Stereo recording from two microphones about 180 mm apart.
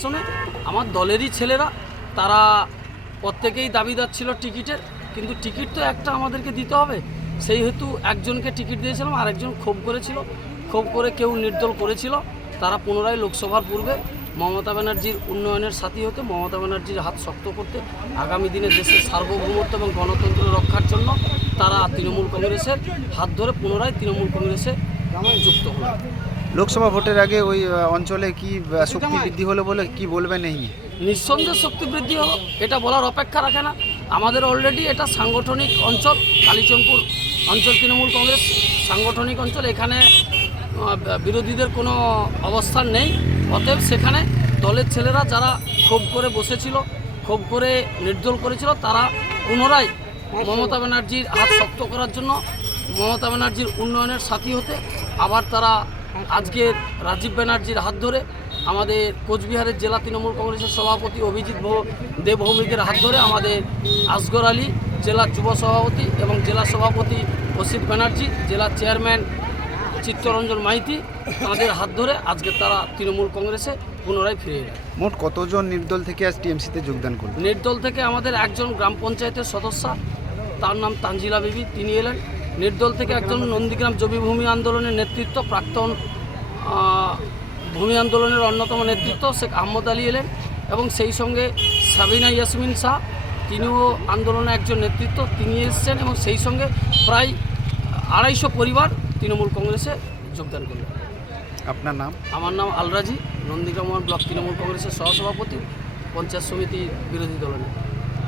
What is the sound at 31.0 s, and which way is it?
A man's voice, 25° left (ahead or behind).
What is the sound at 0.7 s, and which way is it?
Speech, 25° left (ahead or behind).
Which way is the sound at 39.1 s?
25° left (ahead or behind).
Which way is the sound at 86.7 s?
25° left (ahead or behind).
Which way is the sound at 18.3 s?
25° left (ahead or behind).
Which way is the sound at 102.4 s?
25° left (ahead or behind).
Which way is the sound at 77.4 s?
25° left (ahead or behind).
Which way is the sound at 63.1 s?
10° left (ahead or behind).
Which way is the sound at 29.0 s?
25° right (ahead or behind).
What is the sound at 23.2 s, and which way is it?
A man's voice, 30° left (ahead or behind).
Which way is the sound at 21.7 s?
30° left (ahead or behind).